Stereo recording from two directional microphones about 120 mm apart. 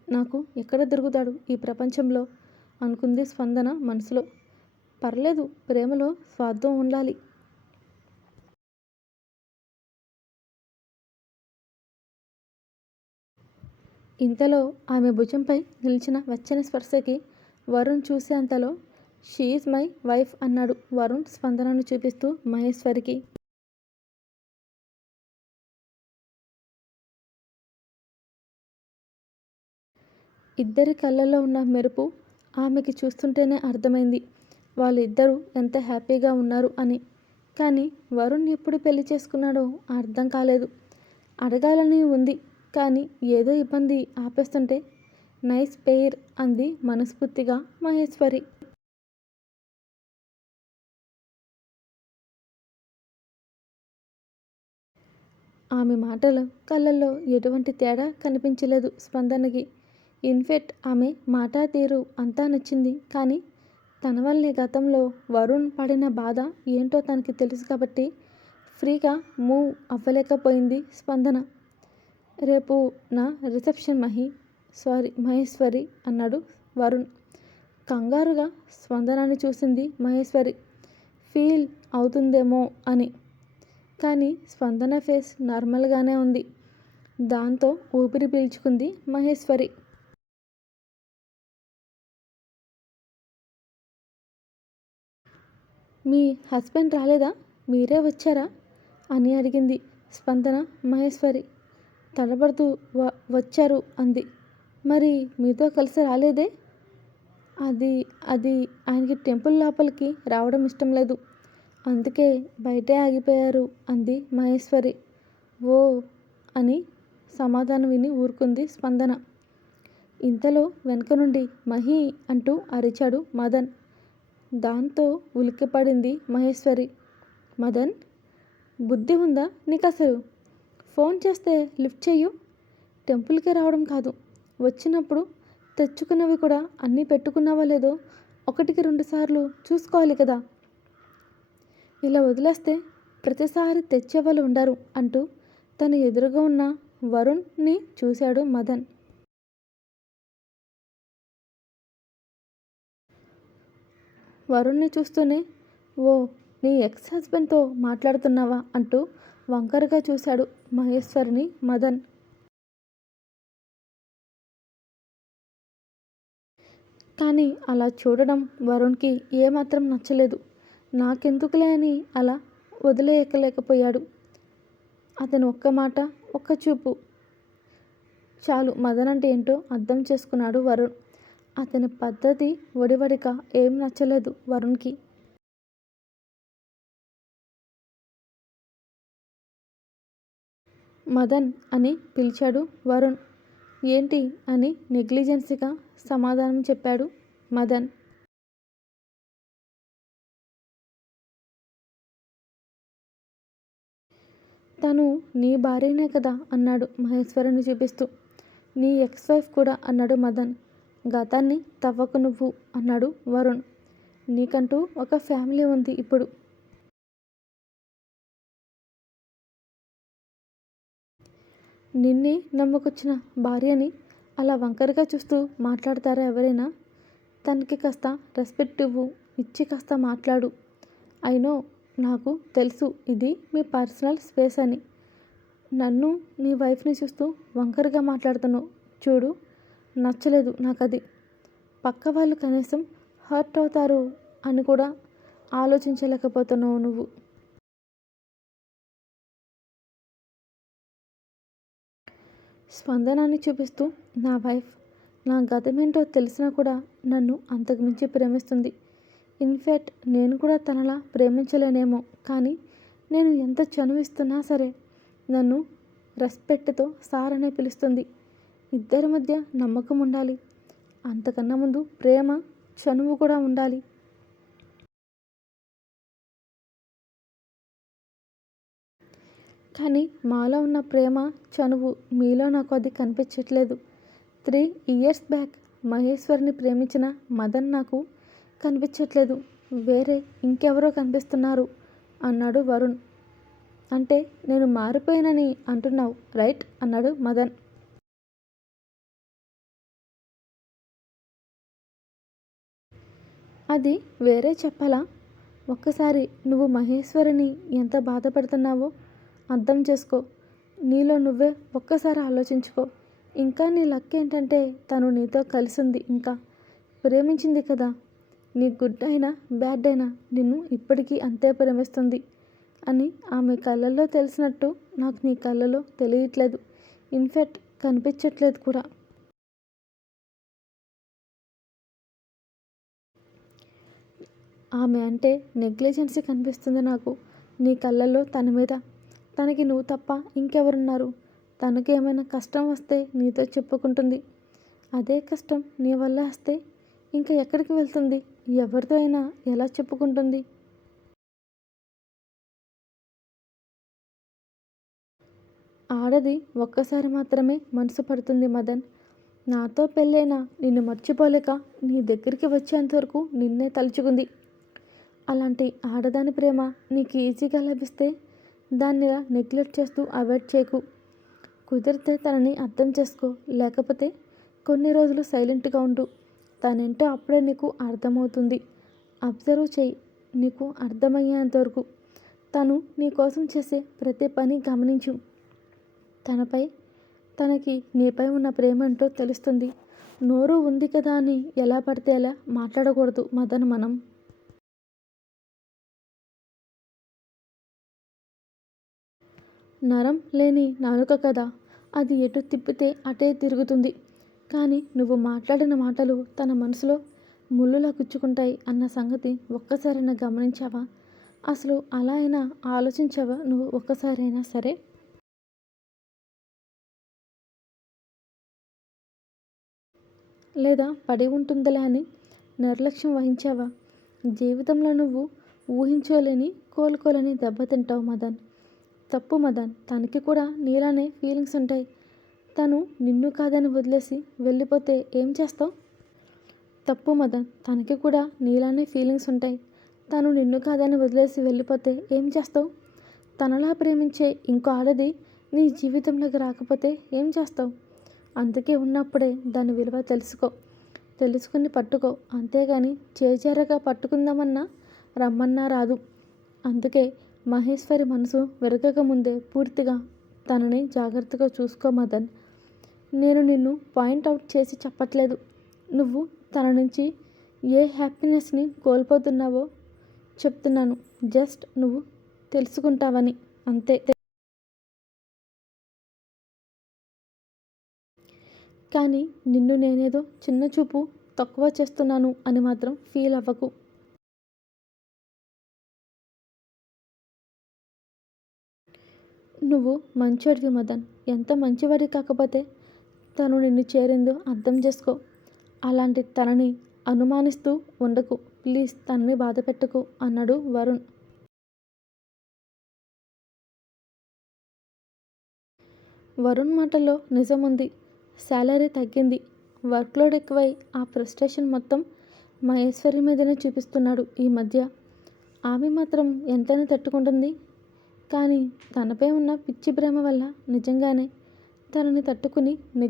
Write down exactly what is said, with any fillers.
నాకు ఎక్కడ దొరుకుతాడు ఈ ప్రపంచంలో అనుకుంది స్పందన మనసులో. పర్లేదు, ప్రేమలో స్వార్థం ఉండాలి. ఇంతలో ఆమె భుజంపై నిలిచిన వెచ్చని స్పర్శకి Varun చూసేంతలో she is my wife అన్నాడు వరుణ్ స్పందనను చూపిస్తూ మహేశ్వరికి. ఇద్దరి కళ్ళల్లో ఉన్న మెరుపు ఆమెకి చూస్తుంటేనే అర్థమైంది వాళ్ళిద్దరూ ఎంత హ్యాపీగా ఉన్నారు అని. కానీ వరుణ్ ఎప్పుడు పెళ్లి చేసుకున్నాడో అర్థం కాలేదు. అడగాలని ఉంది కానీ ఏదో ఇబ్బంది ఆపేస్తుంటే నైస్ పెయిర్ అంది మనస్ఫూర్తిగా మహేశ్వరి. ఆమె మాటలు కళ్ళల్లో ఎటువంటి తేడా కనిపించలేదు స్పందనకి. ఇన్ఫెక్ట్ ఆమె మాట తీరు అంతా నచ్చింది. కానీ తన వల్లే గతంలో వరుణ్ పడిన బాధ ఏంటో తనకి తెలుసు కాబట్టి ఫ్రీగా మూవ్ అవ్వలేకపోయింది స్పందన. రేపు నా రిసెప్షన్ మహి సారీ మహేశ్వరి అన్నాడు వరుణ్. కంగారుగా స్పందనాన్ని చూసింది మహేశ్వరి. ఫీల్ అవుతుందేమో అని. కానీ స్పందన ఫేస్ నార్మల్గానే ఉంది. దాంతో ఊపిరి పీల్చుకుంది మహేశ్వరి. మీ హస్బెండ్ రాలేదా, మీరే వచ్చారా అని అడిగింది స్పందన మహేశ్వరి. తడబడుతూ వ వచ్చారు అంది. మరి మీతో కలిసి రాలేదే? అది అది ఆయనకి టెంపుల్ లోపలికి రావడం ఇష్టం లేదు, అందుకే బయటే ఆగిపోయారు అంది మహేశ్వరి. ఓ అని సమాధానం విని ఊరుకుంది స్పందన. ఇంతలో వెనక నుండి మహి అంటూ అరిచాడు మదన్. దాంతో ఉలిక్కిపడింది మహేశ్వరి. మదన్, బుద్ధి ఉందా నీకు అసలు? ఫోన్ చేస్తే లిఫ్ట్ చెయ్యు. టెంపుల్కి రావడం కాదు, వచ్చినప్పుడు తెచ్చుకున్నవి కూడా అన్నీ పెట్టుకున్నావో లేదో ఒకటికి రెండు సార్లు చూసుకోవాలి కదా. ఇలా వదిలేస్తే ప్రతిసారి తెచ్చేవాళ్ళు ఉండరు అంటూ తన ఎదురుగా ఉన్న వరుణ్ని చూశాడు మదన్. వరుణ్ని చూస్తూనే ఓ నీ ఎక్స్ హస్బెండ్తో మాట్లాడుతున్నావా అంటూ వంకరగా చూశాడు మహేశ్వరిని మదన్. కానీ అలా చూడడం వరుణ్కి ఏమాత్రం నచ్చలేదు. నాకెందుకులే అని అలా వదిలేయలేకపోయాడు. అతను ఒక్క మాట ఒక్క చూపు చాలు మదన్ అంటే ఏంటో అర్థం చేసుకున్నాడు వరుణ్. అతని పద్ధతి ఒడివడిక ఏం నచ్చలేదు వరుణ్కి. మదన్ అని పిలిచాడు వరుణ్. ఏంటి అని నెగ్లిజెన్సీగా సమాధానం చెప్పాడు మదన్. తను నీ భార్యనే కదా అన్నాడు మహేశ్వరిని చూపిస్తూ. నీ ఎక్స్ వైఫ్ కూడా అన్నాడు మదన్. గతాన్ని తవ్వకు నువ్వు అన్నాడు వరుణ్. నీకంటూ ఒక ఫ్యామిలీ ఉంది ఇప్పుడు. నిన్నే నమ్ముకొచ్చిన భార్యని అలా వంకరగా చూస్తూ మాట్లాడతారా ఎవరైనా? తనకి కాస్త రెస్పెక్ట్ ఇవ్వు, ఇచ్చి కాస్త మాట్లాడు. అయినో నాకు తెలుసు ఇది మీ పర్సనల్ స్పేస్ అని. నన్ను నీ వైఫ్ని చూస్తూ వంకరగా మాట్లాడుతున్నావు చూడు, నచ్చలేదు నాకు అది. పక్క వాళ్ళు కనీసం హర్ట్ అవుతారు అని కూడా ఆలోచించలేకపోతున్నావు నువ్వు. స్పందనాన్ని చూపిస్తూ నా వైఫ్ నా గతమేంటో తెలిసినా కూడా నన్ను అంతకుమించి ప్రేమిస్తుంది. ఇన్ఫ్యాక్ట్ నేను కూడా తనలా ప్రేమించలేనేమో, కానీ నేను ఎంత చనువిస్తున్నా సరే నన్ను రెస్పెక్ట్తో సార్ అనే పిలుస్తుంది. ఇద్దరి మధ్య నమ్మకం ఉండాలి, అంతకన్నా ముందు ప్రేమ చనువు కూడా ఉండాలి. కానీ మాలో ఉన్న ప్రేమ చనువు మీలో నాకు అది కనిపించట్లేదు. త్రీ ఇయర్స్ బ్యాక్ మహేశ్వర్ని ప్రేమించిన మదన్ నాకు కనిపించట్లేదు, వేరే ఇంకెవరో కనిపిస్తున్నారు అన్నాడు వరుణ్. అంటే నేను మారిపోయానని అంటున్నావు రైట్ అన్నాడు మదన్. అది వేరే చెప్పాలా? ఒక్కసారి నువ్వు మహేశ్వరిని ఎంత బాధపడుతున్నావో అర్థం చేసుకో. నీలో నువ్వే ఒక్కసారి ఆలోచించుకో. ఇంకా నీ లక్ ఏంటంటే తను నీతో కలిసింది, ఇంకా ప్రేమించింది కదా. నీ గుడ్ అయినా బ్యాడ్ అయినా నిన్ను ఇప్పటికీ అంతే ప్రేమిస్తుంది అని ఆమె కళ్ళల్లో తెలిసినట్టు నాకు నీ కళ్ళలో తెలియట్లేదు, ఇన్ఫ్యాక్ట్ కనిపించట్లేదు కూడా. ఆమె అంటే నెగ్లిజెన్సీ కనిపిస్తుంది నాకు నీ కళ్ళల్లో తన మీద. తనకి నువ్వు తప్ప ఇంకెవరున్నారు? తనకి ఏమైనా కష్టం వస్తే నీతో చెప్పుకుంటుంది. అదే కష్టం నీ వల్ల వస్తే ఇంకా ఎక్కడికి వెళ్తుంది? ఎవరితో అయినా ఎలా చెప్పుకుంటుంది? ఆడది ఒక్కసారి మాత్రమే మనసు పడుతుంది మదన్. నాతో పెళ్ళైనా నిన్ను మర్చిపోలేక నీ దగ్గరికి వచ్చేంతవరకు నిన్నే తలుచుకుంది. అలాంటి ఆడదాని ప్రేమ నీకు ఈజీగా లభిస్తే దాన్ని ఇలా నెగ్లెక్ట్ చేస్తూ అవాయిడ్ చేయకు. కుదిరితే తనని అర్థం చేసుకో, లేకపోతే కొన్ని రోజులు సైలెంట్గా ఉండు. తనేంటో అప్పుడే నీకు అర్థమవుతుంది. అబ్జర్వ్ చేయి, నీకు అర్థమయ్యేంతవరకు. తను నీ కోసం చేసే ప్రతి పని గమనించు. తనపై తనకి నీపై ఉన్న ప్రేమ ఏంటో తెలుస్తుంది. నోరు ఉంది కదా అని ఎలా పడితే అలా మాట్లాడకూడదు మదన్. మనం నరం లేని నాలుక కదా, అది ఎటు తిప్పితే అటే తిరుగుతుంది. కానీ నువ్వు మాట్లాడిన మాటలు తన మనసులో ముళ్ళులా గుచ్చుకుంటాయి అన్న సంగతి ఒక్కసారైనా గమనించావా? అసలు అలా అయినా ఆలోచించావా నువ్వు ఒక్కసారైనా సరే? లేదా పడి ఉంటుందిలే అని నిర్లక్ష్యం వహించావా? జీవితంలో నువ్వు ఊహించలేని కోలుకోలేని దెబ్బతింటావు మదన్. తప్పు మదన్. తనకి కూడా నీలానే ఫీలింగ్స్ ఉంటాయి. తను నిన్ను కాదని వదిలేసి వెళ్ళిపోతే ఏం చేస్తావు? తప్పు మదన్. తనకి కూడా నీలానే ఫీలింగ్స్ ఉంటాయి. తను నిన్ను కాదని వదిలేసి వెళ్ళిపోతే ఏం చేస్తావు? తనలా ప్రేమించే ఇంకో ఆడది నీ జీవితంలోకి రాకపోతే ఏం చేస్తావు? అందుకే ఉన్నప్పుడే దాని విలువ తెలుసుకో, తెలుసుకుని పట్టుకో. అంతేగాని చేజారగా పట్టుకుందామన్నా రమ్మన్నా రాదు. అందుకే మహేశ్వరి మనసు విరగక ముందే పూర్తిగా తనని జాగ్రత్తగా చూసుకో మదన్. నేను నిన్ను పాయింట్అవుట్ చేసి చెప్పట్లేదు. నువ్వు తన నుంచి ఏ హ్యాపీనెస్ని కోల్పోతున్నావో చెప్తున్నాను. జస్ట్ నువ్వు తెలుసుకుంటావని అంతే. కానీ నిన్ను నేనేదో చిన్న చూపు తక్కువ చేస్తున్నాను అని మాత్రం ఫీల్ అవ్వకు. నువ్వు మంచివాడివి మదన్. ఎంత మంచివాడి కాకపోతే తను నిన్ను చేరిందో అర్థం చేసుకో. అలాంటి తనని అనుమానిస్తూ ఉండకు ప్లీజ్. తనని బాధ పెట్టుకు అన్నాడు వరుణ్. వరుణ్ మాటల్లో నిజం ఉంది. శాలరీ తగ్గింది, వర్క్లోడ్ ఎక్కువై ఆ ఫ్రస్ట్రేషన్ మొత్తం మహేశ్వరి మీదనే చూపిస్తున్నాడు ఈ మధ్య. ఆమె మాత్రం ఎంతైనా తట్టుకుంటుంది. కానీ తనపై ఉన్న పిచ్చి ప్రేమ వల్ల నిజంగానే తనని తట్టుకుని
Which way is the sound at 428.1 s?
35° left (ahead or behind).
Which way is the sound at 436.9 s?
35° left (ahead or behind).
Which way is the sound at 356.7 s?
30° left (ahead or behind).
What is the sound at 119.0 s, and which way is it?
A woman's voice, 35° left (ahead or behind).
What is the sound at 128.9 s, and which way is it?
A woman's voice, 35° left (ahead or behind).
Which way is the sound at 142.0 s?
35° left (ahead or behind).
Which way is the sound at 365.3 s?
30° left (ahead or behind).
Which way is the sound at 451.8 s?
30° left (ahead or behind).